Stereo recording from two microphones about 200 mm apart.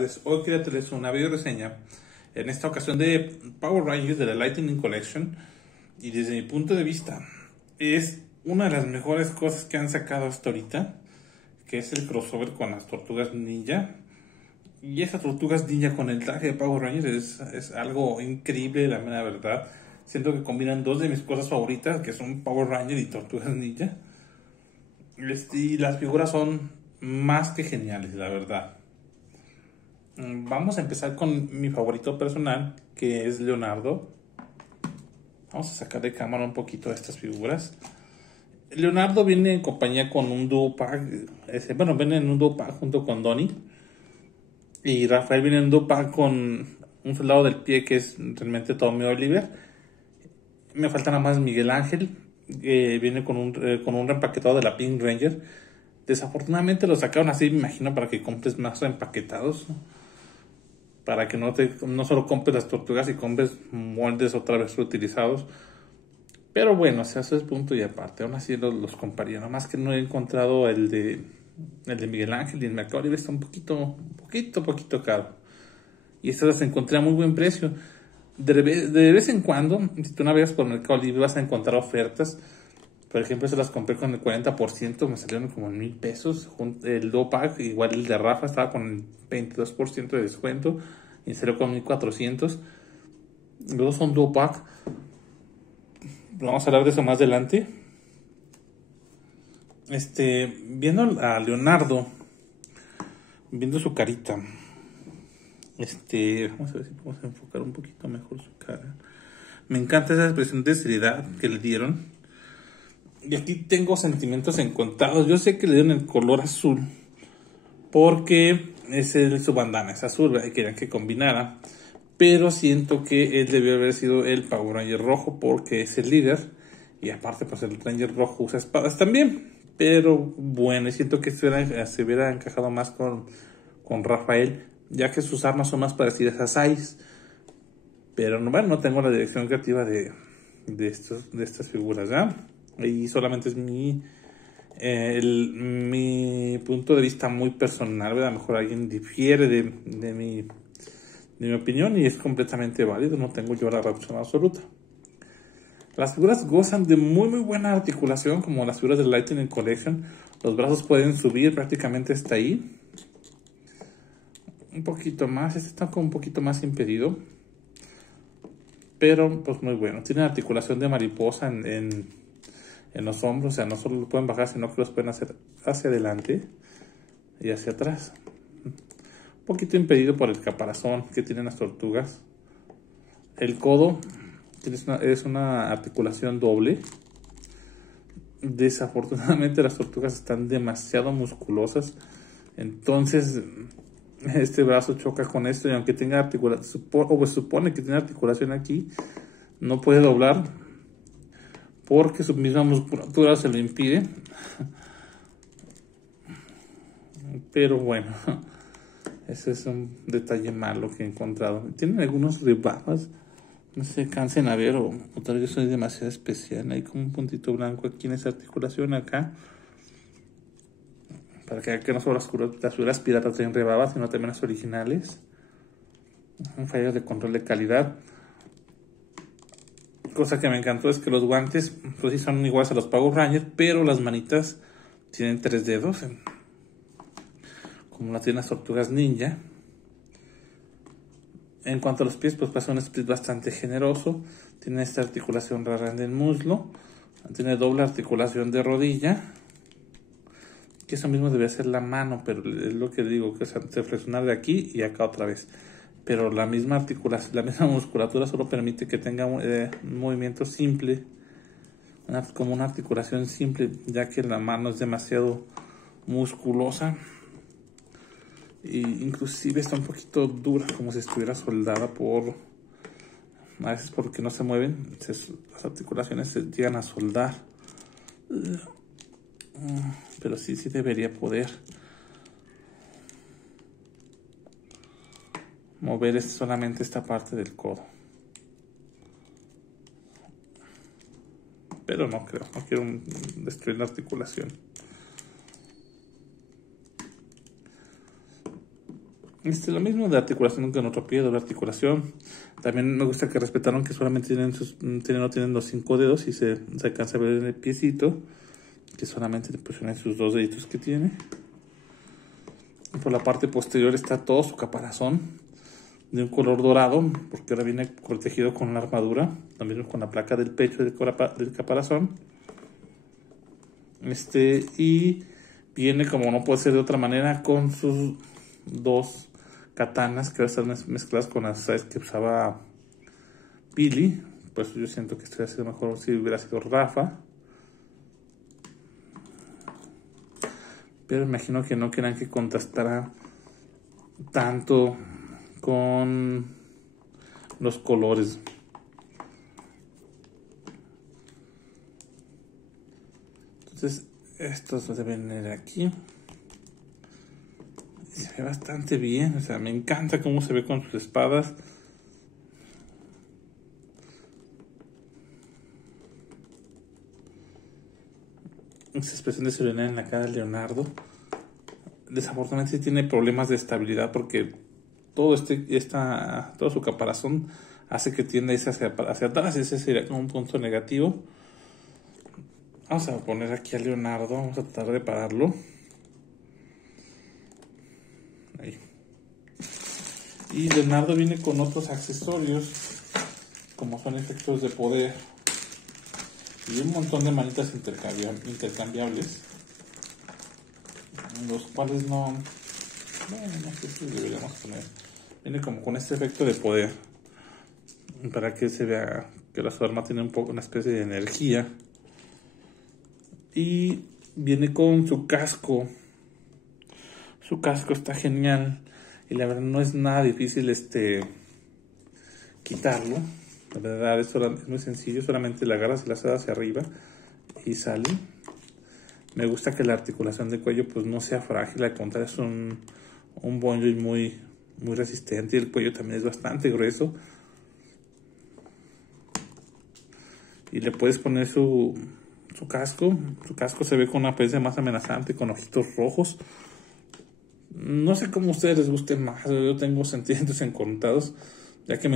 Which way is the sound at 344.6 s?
15° right (ahead or behind).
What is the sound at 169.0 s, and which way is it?
Speech, 10° right (ahead or behind).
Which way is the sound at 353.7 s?
15° right (ahead or behind).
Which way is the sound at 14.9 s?
10° right (ahead or behind).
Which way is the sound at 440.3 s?
10° right (ahead or behind).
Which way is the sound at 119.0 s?
10° right (ahead or behind).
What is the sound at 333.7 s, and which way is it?
Speech, 15° right (ahead or behind).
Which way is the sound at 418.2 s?
10° right (ahead or behind).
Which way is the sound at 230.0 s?
10° right (ahead or behind).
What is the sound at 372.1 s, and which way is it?
Speech, 15° right (ahead or behind).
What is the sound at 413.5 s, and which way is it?
Speech, 10° right (ahead or behind).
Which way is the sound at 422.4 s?
10° right (ahead or behind).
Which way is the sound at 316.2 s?
15° right (ahead or behind).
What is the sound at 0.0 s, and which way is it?
A man's voice, 15° right (ahead or behind).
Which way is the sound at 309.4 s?
15° right (ahead or behind).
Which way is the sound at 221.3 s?
5° right (ahead or behind).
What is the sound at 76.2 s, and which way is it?
Speech, 10° right (ahead or behind).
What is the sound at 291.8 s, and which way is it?
A man's voice, 5° right (ahead or behind).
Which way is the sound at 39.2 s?
10° right (ahead or behind).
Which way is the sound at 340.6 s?
15° right (ahead or behind).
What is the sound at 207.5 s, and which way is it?
Speech, 10° right (ahead or behind).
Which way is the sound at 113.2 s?
20° right (ahead or behind).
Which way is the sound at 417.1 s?
5° right (ahead or behind).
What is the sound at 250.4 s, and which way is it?
Speech, 10° right (ahead or behind).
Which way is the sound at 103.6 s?
5° right (ahead or behind).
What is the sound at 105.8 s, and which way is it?
Speech, 10° right (ahead or behind).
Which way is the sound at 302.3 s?
10° right (ahead or behind).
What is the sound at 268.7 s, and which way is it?
Speech, 20° right (ahead or behind).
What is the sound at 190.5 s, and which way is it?
Speech, 15° right (ahead or behind).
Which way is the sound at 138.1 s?
15° right (ahead or behind).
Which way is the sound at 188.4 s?
15° right (ahead or behind).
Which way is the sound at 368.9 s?
20° right (ahead or behind).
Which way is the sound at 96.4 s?
5° left (ahead or behind).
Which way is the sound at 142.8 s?
15° right (ahead or behind).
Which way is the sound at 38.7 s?
Centre (ahead or behind).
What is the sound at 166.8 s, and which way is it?
Speech, 10° right (ahead or behind).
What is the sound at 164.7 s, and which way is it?
Speech, 10° right (ahead or behind).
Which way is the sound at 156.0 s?
10° right (ahead or behind).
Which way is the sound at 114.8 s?
5° right (ahead or behind).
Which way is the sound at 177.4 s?
10° right (ahead or behind).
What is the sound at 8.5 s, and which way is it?
Speech, 10° right (ahead or behind).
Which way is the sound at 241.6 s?
15° right (ahead or behind).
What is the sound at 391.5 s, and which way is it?
Speech, 20° right (ahead or behind).